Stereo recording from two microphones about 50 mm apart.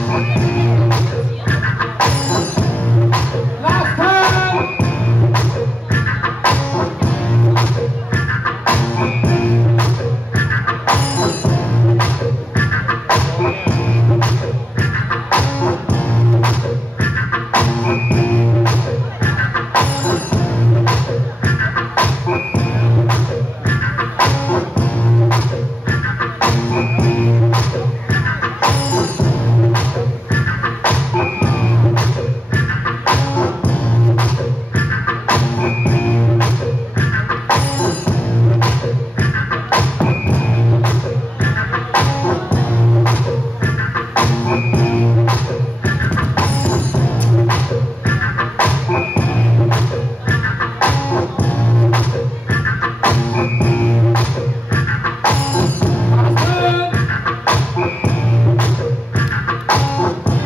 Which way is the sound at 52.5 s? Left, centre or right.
Left.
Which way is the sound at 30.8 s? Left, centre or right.
Left.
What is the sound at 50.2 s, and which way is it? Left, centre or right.
Music, left.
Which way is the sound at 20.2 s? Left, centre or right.
Left.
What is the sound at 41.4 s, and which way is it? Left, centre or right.
Music, left.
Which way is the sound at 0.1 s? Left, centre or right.
Left.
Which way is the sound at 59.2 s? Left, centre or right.
Left.